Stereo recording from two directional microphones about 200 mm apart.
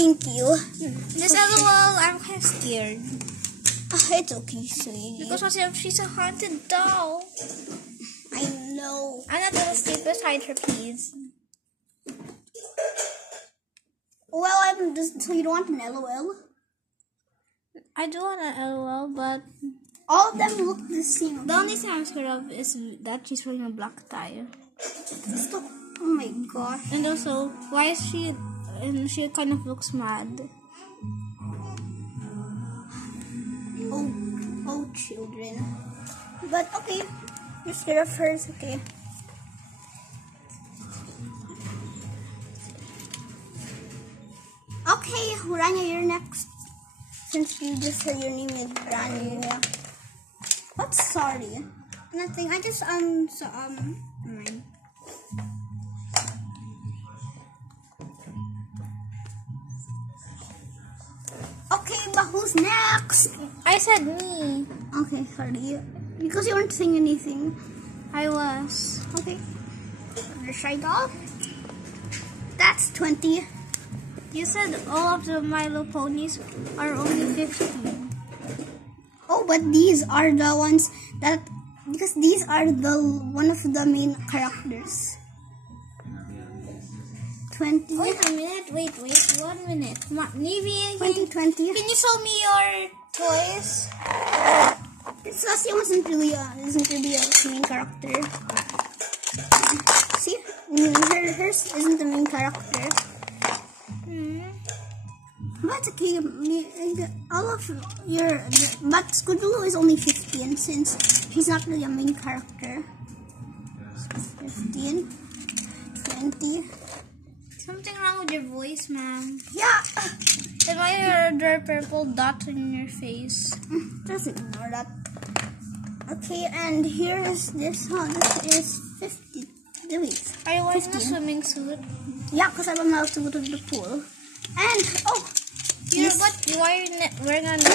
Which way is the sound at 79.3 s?
20° left (ahead or behind).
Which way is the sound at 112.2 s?
15° right (ahead or behind).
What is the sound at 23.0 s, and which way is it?
A woman's voice, 25° right (ahead or behind).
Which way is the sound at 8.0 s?
10° left (ahead or behind).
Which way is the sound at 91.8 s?
25° right (ahead or behind).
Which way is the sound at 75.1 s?
10° right (ahead or behind).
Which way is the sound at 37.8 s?
10° right (ahead or behind).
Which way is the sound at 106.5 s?
15° right (ahead or behind).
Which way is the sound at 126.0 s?
Centre (ahead or behind).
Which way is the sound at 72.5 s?
Centre (ahead or behind).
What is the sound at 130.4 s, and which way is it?
Speech, 45° right (ahead or behind).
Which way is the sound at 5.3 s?
45° right (ahead or behind).